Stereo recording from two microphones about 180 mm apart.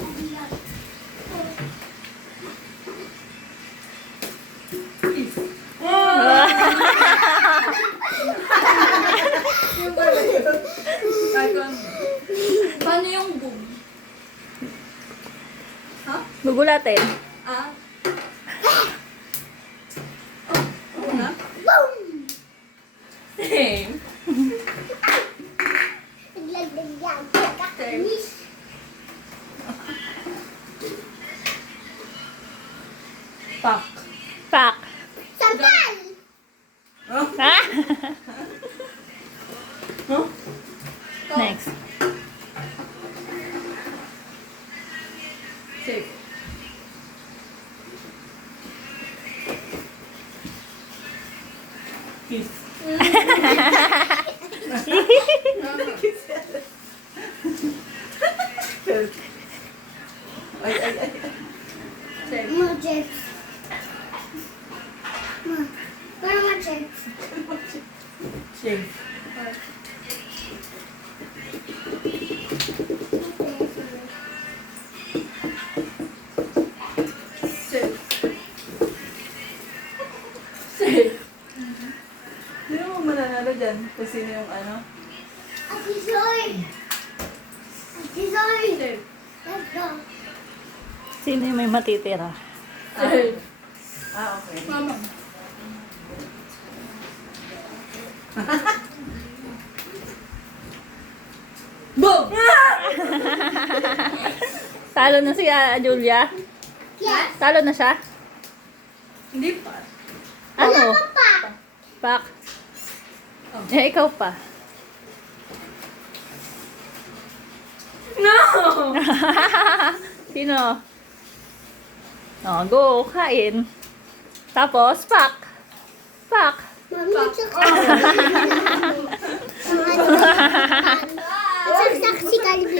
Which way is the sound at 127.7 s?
10° right (ahead or behind).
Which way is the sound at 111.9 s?
20° right (ahead or behind).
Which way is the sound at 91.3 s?
15° right (ahead or behind).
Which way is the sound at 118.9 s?
10° right (ahead or behind).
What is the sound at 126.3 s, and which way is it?
Speech, 15° right (ahead or behind).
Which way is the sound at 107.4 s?
20° right (ahead or behind).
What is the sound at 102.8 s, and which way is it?
Speech, 15° right (ahead or behind).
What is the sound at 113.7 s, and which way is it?
Speech, 15° right (ahead or behind).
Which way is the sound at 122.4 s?
15° right (ahead or behind).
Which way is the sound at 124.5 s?
15° right (ahead or behind).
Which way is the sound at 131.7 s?
65° left (ahead or behind).